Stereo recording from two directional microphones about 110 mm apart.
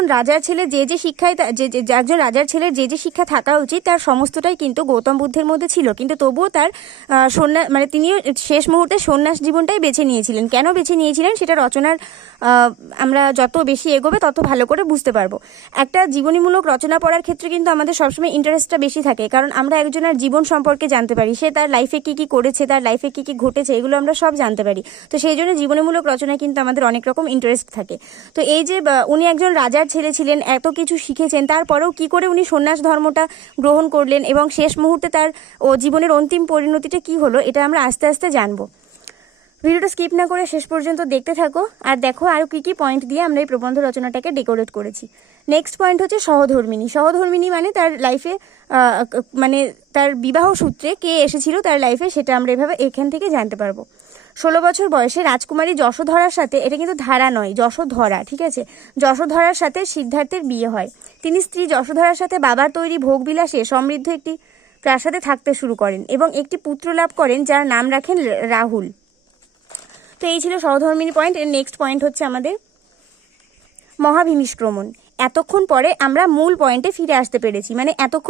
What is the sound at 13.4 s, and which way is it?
Speech, 75° right (ahead or behind).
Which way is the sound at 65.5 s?
30° right (ahead or behind).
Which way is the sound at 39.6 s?
25° right (ahead or behind).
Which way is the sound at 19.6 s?
45° right (ahead or behind).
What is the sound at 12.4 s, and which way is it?
Speech, 35° right (ahead or behind).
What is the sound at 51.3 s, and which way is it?
Speech, 55° right (ahead or behind).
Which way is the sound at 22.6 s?
45° right (ahead or behind).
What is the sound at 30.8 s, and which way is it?
Speech, 55° right (ahead or behind).